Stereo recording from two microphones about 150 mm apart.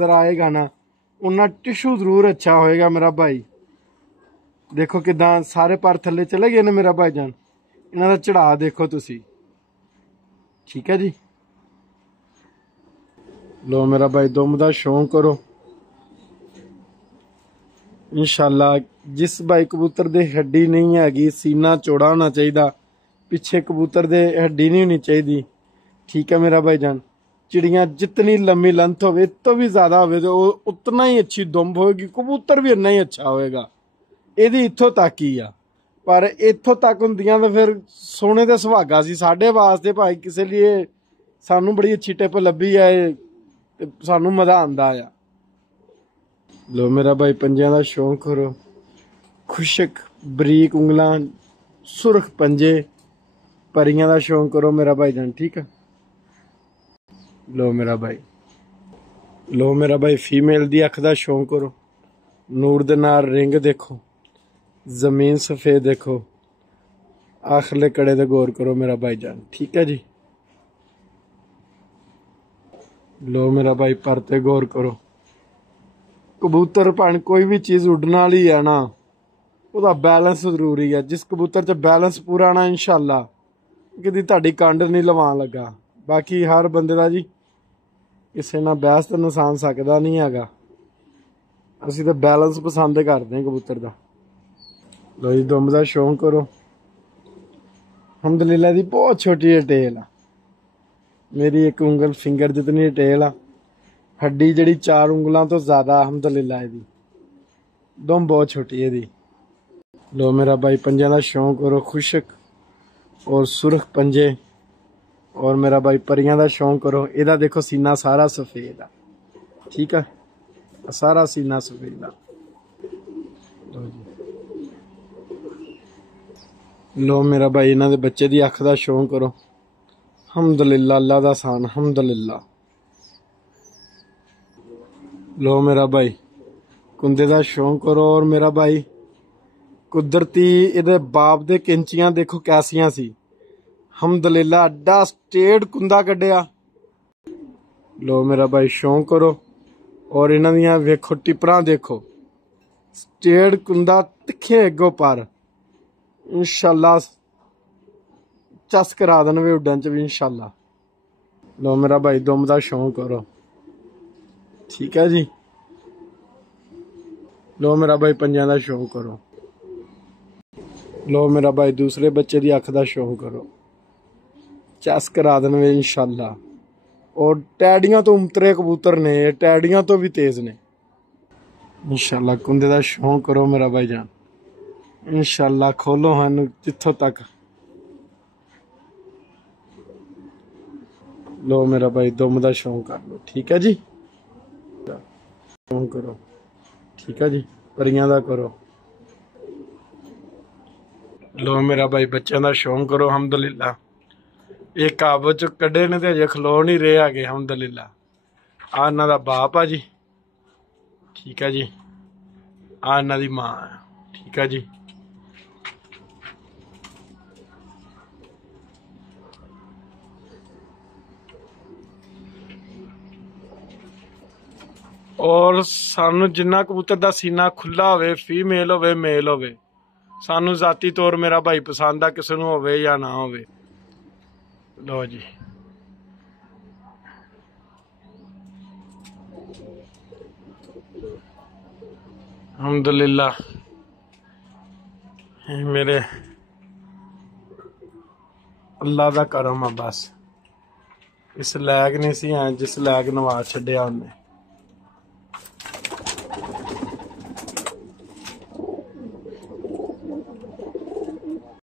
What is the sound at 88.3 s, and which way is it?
A man's voice, 30° right (ahead or behind).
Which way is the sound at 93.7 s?
40° right (ahead or behind).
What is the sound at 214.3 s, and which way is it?
Speech, 15° left (ahead or behind).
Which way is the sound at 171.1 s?
15° right (ahead or behind).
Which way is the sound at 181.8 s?
55° right (ahead or behind).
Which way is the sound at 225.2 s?
15° left (ahead or behind).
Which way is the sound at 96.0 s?
40° right (ahead or behind).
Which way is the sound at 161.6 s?
25° right (ahead or behind).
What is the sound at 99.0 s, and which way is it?
Speech, 75° right (ahead or behind).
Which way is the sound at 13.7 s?
30° right (ahead or behind).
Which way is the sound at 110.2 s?
35° right (ahead or behind).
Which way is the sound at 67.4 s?
25° right (ahead or behind).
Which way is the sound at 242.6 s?
5° left (ahead or behind).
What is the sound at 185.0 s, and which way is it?
Speech, 55° right (ahead or behind).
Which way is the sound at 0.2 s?
75° right (ahead or behind).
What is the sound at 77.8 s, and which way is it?
Speech, 50° right (ahead or behind).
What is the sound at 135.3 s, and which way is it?
Speech, 20° right (ahead or behind).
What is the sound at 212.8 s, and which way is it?
A man's voice, 15° left (ahead or behind).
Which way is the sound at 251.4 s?
25° left (ahead or behind).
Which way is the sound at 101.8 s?
35° right (ahead or behind).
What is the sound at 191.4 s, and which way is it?
A man's voice, 35° right (ahead or behind).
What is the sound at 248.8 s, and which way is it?
Speech, 30° left (ahead or behind).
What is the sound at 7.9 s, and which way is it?
Speech, 90° right.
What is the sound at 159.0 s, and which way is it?
Speech, 30° right (ahead or behind).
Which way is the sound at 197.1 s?
35° right (ahead or behind).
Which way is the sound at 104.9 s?
40° right (ahead or behind).